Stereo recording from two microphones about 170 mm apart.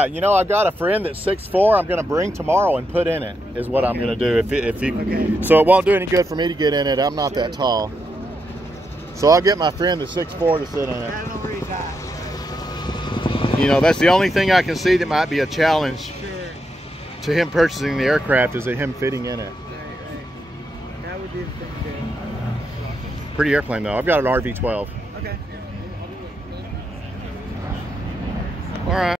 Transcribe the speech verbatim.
You know, I've got a friend that's six foot four I'm going to bring tomorrow and put in it, is what okay. I'm going to do. If, if you, okay. So it won't do any good for me to get in it. I'm not that tall. So I'll get my friend that's six foot four to sit in it. You know, that's the only thing I can see that might be a challenge sure. to him purchasing the aircraft, is that him fitting in it. Right, right. That would be the thing too. Pretty airplane though. I've got an R V twelve. Okay. All right.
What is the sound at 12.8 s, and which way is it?
Vehicle, 30° left (ahead or behind).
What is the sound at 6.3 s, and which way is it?
Speech, 25° right (ahead or behind).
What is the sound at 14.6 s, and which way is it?
Speech, centre (ahead or behind).